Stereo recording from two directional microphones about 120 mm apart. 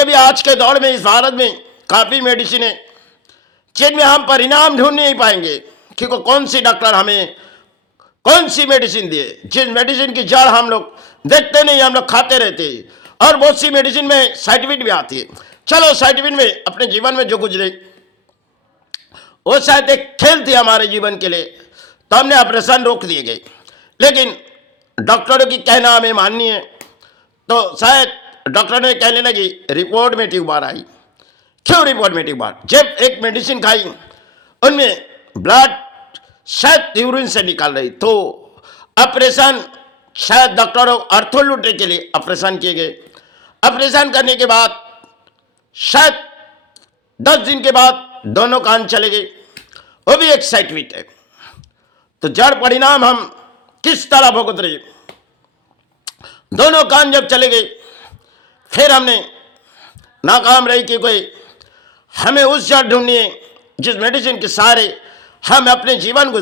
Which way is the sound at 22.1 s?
25° left (ahead or behind).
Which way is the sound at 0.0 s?
30° left (ahead or behind).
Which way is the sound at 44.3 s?
35° left (ahead or behind).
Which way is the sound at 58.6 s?
25° left (ahead or behind).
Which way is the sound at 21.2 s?
25° left (ahead or behind).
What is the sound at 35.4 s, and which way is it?
A man's voice, 30° left (ahead or behind).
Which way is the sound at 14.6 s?
15° left (ahead or behind).